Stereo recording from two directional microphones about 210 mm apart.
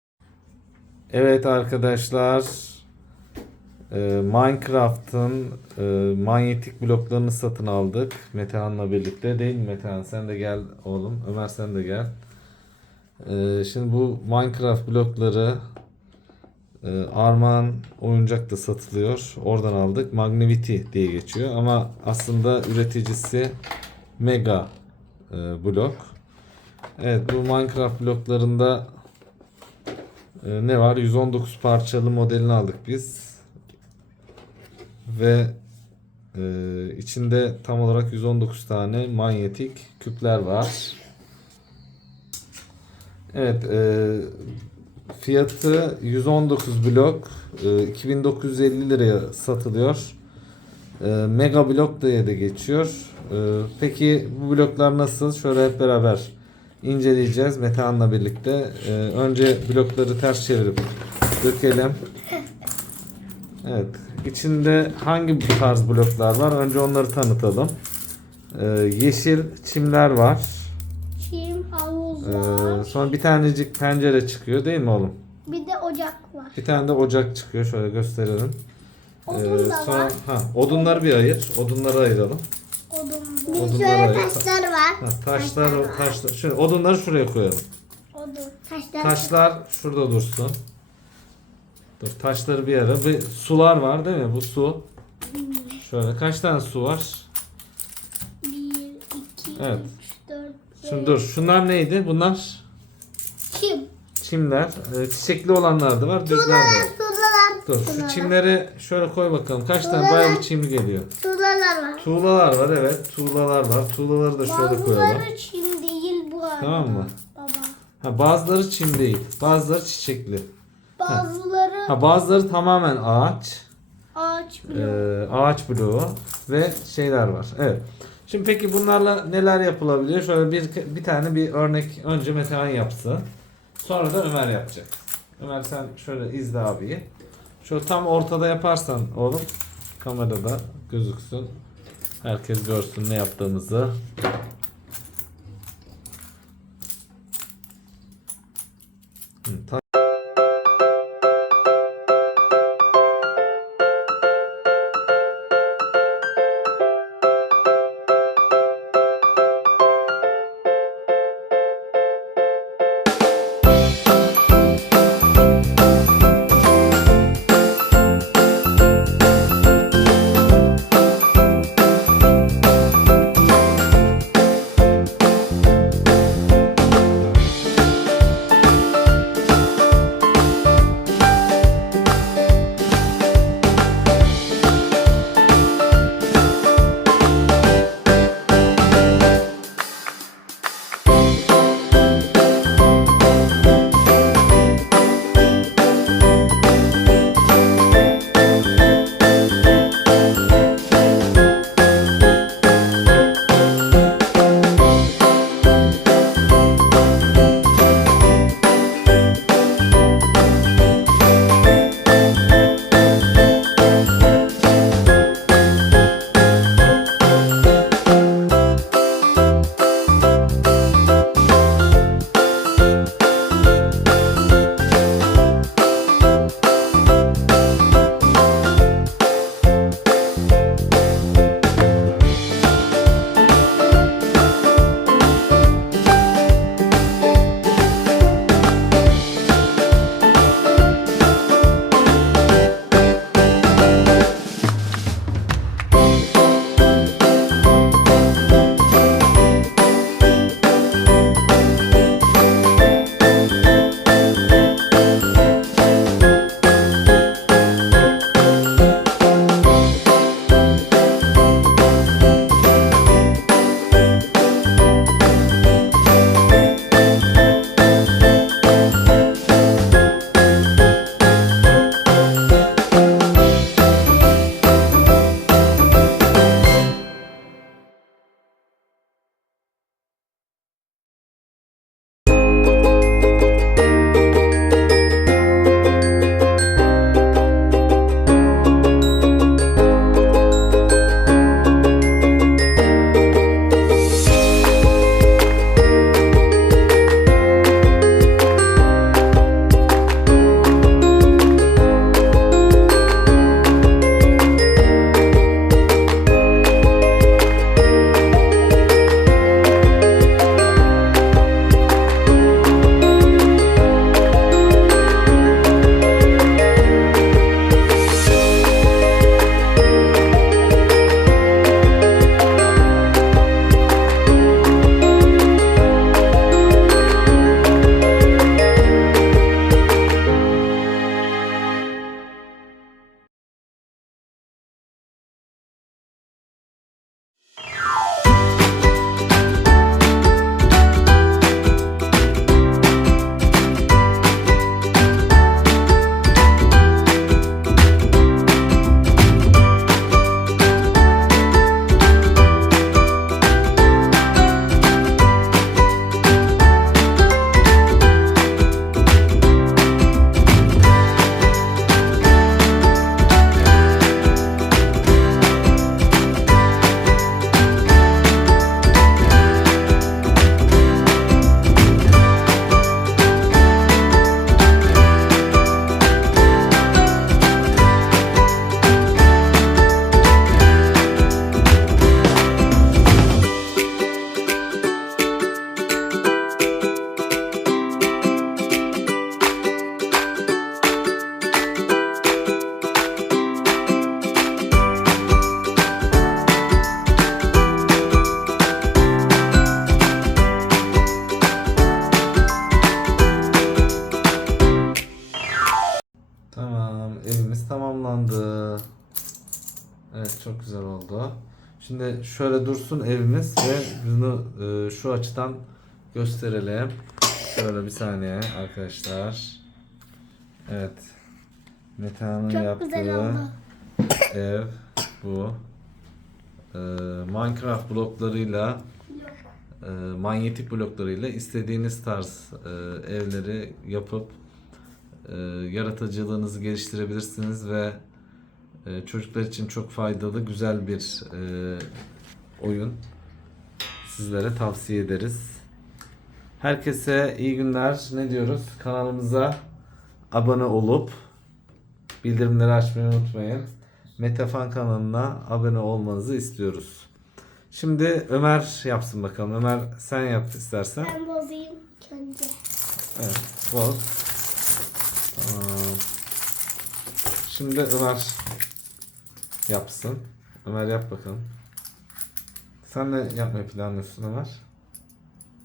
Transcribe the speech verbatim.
Evet arkadaşlar, e, Minecraft'ın e, manyetik bloklarını satın aldık Metehan'la birlikte, değil mi Metehan? Sen de gel oğlum. Ömer sen de gel. E, şimdi bu Minecraft blokları e, Armağan Oyuncak'ta satılıyor. Oradan aldık. Magnevity diye geçiyor ama aslında üreticisi Mega e, blok. Evet, bu Minecraft bloklarında Ee, ne var? yüz on dokuz parçalı modelini aldık biz. Ve e, içinde tam olarak yüz on dokuz tane manyetik küpler var. Evet, e, fiyatı yüz on dokuz blok e, iki bin dokuz yüz elli liraya satılıyor. E, Mega blok diye de geçiyor. E, peki bu bloklar nasıl? Şöyle hep beraber İnceleyeceğiz Metehan'la birlikte. Ee, önce blokları ters çevirip dökelim. Evet. İçinde hangi tarz bloklar var? Önce onları tanıtalım. Ee, yeşil çimler var. Çim, havuz var. Ee, sonra bir tanecik pencere çıkıyor, değil mi oğlum? Bir de ocak var. Bir tane de ocak çıkıyor. Şöyle gösterelim. Odun ee, da sonra, var. Ha, odunları bir ayır. Odunları ayıralım. Bir şöyle taşlar var. Ha, taşlar, taşlar, taşlar. Şöyle odunları şuraya koyalım. Odun. Taşlar, taşlar şurada dursun. Dur, taşları bir yere. Bir sular var, değil mi? Bu su. Şöyle kaç tane su var? Bir, iki, evet. Üç, dört, beş. Şimdi dur. Şunlar neydi? Bunlar? Çim. Çimler. Ee, çiçekli olanlar da var. Düzler de var. Dur, şu çimleri şöyle koy bakalım. Kaç tuğlalar, tane bayağı bir çimli geliyor. Tuğlalar var. Tuğlalar var, evet. Tuğlalar var. Tuğlaları da şöyle bazıları koyalım. Bazıları çim değil bu arada. Tamam mı? Baba. Ha, bazıları çim değil. Bazıları çiçekli. Bazıları ha, ha bazıları tamamen ağaç. Ağaç bloğu. Ee, ağaç bloğu ve şeyler var. Evet. Şimdi peki bunlarla neler yapılabiliyor? Şöyle bir bir tane bir örnek önce Metehan yapsın. Sonra da Ömer yapacak. Ömer sen şöyle izle abiyi. Şöyle tam ortada yaparsan oğlum, kamerada gözüksün. Herkes görsün ne yaptığımızı. Hı, Tamamlandı. Evet, çok güzel oldu. Şimdi şöyle dursun evimiz ve bunu e, şu açıdan gösterelim. Şöyle bir saniye arkadaşlar. Evet. Metehan'ın yaptığı ev bu. E, Minecraft bloklarıyla e, manyetik bloklarıyla istediğiniz tarz e, evleri yapıp e, yaratıcılığınızı geliştirebilirsiniz ve e, çocuklar için çok faydalı, güzel bir e, oyun. Sizlere tavsiye ederiz. Herkese iyi günler. Ne diyoruz? Kanalımıza abone olup bildirimleri açmayı unutmayın. Metafan kanalına abone olmanızı istiyoruz. Şimdi Ömer yapsın bakalım. Ömer sen yap istersen. Ben bozayım önce. Evet, boz. Tamam. Şimdi Ömer yapsın. Ömer yap bakalım. Sen ne yapmayı planlıyorsun Ömer?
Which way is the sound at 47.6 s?
20° left (ahead or behind).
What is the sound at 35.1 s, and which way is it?
Speech, 40° left (ahead or behind).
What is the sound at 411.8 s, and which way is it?
Speech, 5° left (ahead or behind).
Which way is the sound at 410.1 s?
20° left (ahead or behind).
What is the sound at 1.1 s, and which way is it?
Speech, 10° left (ahead or behind).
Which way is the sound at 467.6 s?
20° left (ahead or behind).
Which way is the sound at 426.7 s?
5° left (ahead or behind).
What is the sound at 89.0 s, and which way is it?
Speech, 40° left (ahead or behind).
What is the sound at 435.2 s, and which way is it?
Speech, centre (ahead or behind).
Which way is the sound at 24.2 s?
25° left (ahead or behind).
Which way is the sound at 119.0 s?
30° left (ahead or behind).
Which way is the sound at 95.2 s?
Centre (ahead or behind).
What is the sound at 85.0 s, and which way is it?
Speech, 45° left (ahead or behind).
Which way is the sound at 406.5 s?
20° right (ahead or behind).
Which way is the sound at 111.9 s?
40° left (ahead or behind).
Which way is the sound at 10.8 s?
20° left (ahead or behind).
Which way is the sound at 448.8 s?
5° right (ahead or behind).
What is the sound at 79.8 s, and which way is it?
Speech, 35° left (ahead or behind).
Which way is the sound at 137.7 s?
25° left (ahead or behind).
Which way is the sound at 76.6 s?
25° left (ahead or behind).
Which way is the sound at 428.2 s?
Centre (ahead or behind).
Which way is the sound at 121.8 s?
25° left (ahead or behind).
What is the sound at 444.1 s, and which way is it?
Speech, centre (ahead or behind).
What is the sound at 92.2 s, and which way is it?
Speech, 40° left (ahead or behind).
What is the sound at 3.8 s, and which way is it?
Speech, 10° left (ahead or behind).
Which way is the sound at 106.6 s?
5° left (ahead or behind).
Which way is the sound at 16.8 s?
40° left (ahead or behind).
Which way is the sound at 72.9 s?
15° left (ahead or behind).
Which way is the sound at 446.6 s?
Centre (ahead or behind).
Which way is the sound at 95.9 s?
25° left (ahead or behind).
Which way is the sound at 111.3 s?
5° left (ahead or behind).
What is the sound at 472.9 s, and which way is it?
Speech, 15° right (ahead or behind).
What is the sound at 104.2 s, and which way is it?
Speech, 15° left (ahead or behind).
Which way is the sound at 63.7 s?
20° left (ahead or behind).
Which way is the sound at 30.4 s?
35° left (ahead or behind).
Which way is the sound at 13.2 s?
25° left (ahead or behind).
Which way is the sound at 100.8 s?
35° left (ahead or behind).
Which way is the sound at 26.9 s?
35° left (ahead or behind).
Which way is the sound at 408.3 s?
Centre (ahead or behind).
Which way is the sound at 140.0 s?
10° left (ahead or behind).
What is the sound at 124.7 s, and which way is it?
Speech, 5° left (ahead or behind).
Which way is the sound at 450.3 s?
10° left (ahead or behind).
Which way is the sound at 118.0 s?
30° left (ahead or behind).